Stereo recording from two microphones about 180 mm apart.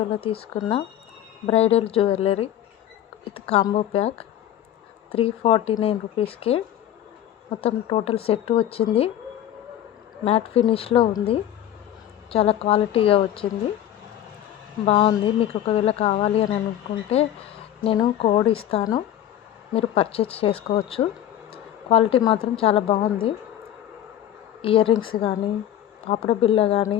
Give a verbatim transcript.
లో తీసుకున్న bridal jewellery with combo pack three forty nine రూపీస్కే మొత్తం టోటల్ సెట్ వచ్చింది. మ్యాట్ ఫినిష్లో ఉంది, చాలా క్వాలిటీగా వచ్చింది, బాగుంది. మీకు ఒకవేళ కావాలి అని అనుకుంటే నేను కోడ్ ఇస్తాను, మీరు పర్చేస్ చేసుకోవచ్చు. క్వాలిటీ మాత్రం చాలా బాగుంది. ఇయర్ రింగ్స్ కానీ, పాపడ బిళ్ళ కానీ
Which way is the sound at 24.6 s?
30° left (ahead or behind).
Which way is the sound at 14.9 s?
30° left (ahead or behind).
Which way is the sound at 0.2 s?
30° left (ahead or behind).